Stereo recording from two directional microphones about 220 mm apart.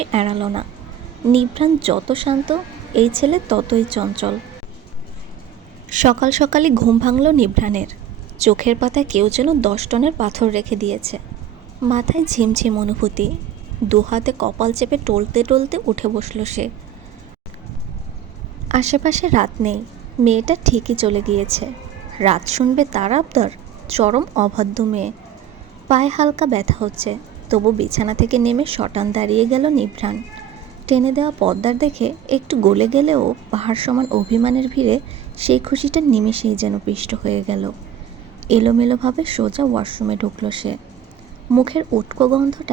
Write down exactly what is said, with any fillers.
এড়ালো না। নিভ্রান যত শান্ত, এই ছেলে ততই চঞ্চল। সকাল সকালই ঘুম ভাঙল নিভ্রানের। চোখের পাতায় কেউ যেন দশ টনের পাথর রেখে দিয়েছে। মাথায় ঝিমঝিম অনুভূতি। দু হাতে কপাল চেপে টলতে টলতে উঠে বসল সে। আশেপাশে রাত নেই। মেয়েটা ঠিকই চলে গিয়েছে। রাত শুনবে তার আবদার? চরম অবাধ্য মেয়ে। পায়ে হালকা ব্যথা হচ্ছে, তবু বিছানা থেকে নেমে শটান দাঁড়িয়ে গেল নিভ্রান। টেনে দেওয়া পর্দার দেখে একটু গলে গেলেও পাহাড় সমান অভিমানের ভিড়ে সেই খুশিটা নিমেষেই যেন পিষ্ট হয়ে গেল। এলোমেলোভাবে সোজা ওয়াশরুমে ঢুকল সে। মুখের উটকো গন্ধটা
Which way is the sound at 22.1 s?
30° right (ahead or behind).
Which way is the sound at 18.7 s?
30° right (ahead or behind).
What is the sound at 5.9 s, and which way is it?
Speech, 35° right (ahead or behind).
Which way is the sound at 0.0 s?
25° right (ahead or behind).